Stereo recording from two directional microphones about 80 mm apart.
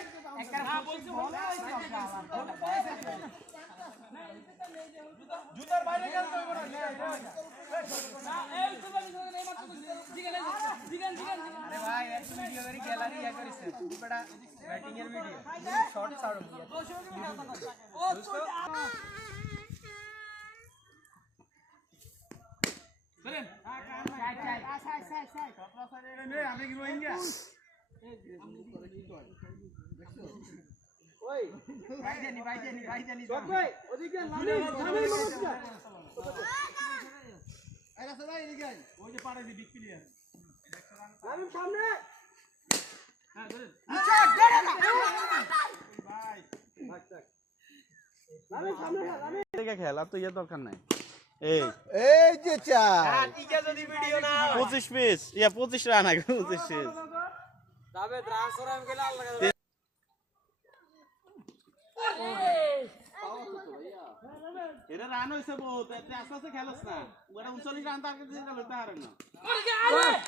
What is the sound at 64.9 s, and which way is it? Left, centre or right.
A man's voice, left.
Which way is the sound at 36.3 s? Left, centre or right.
Left.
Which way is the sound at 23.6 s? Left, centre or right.
Left.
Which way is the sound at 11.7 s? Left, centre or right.
Centre.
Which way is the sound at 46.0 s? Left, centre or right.
Left.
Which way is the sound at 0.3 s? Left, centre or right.
Left.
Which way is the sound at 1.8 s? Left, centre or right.
Left.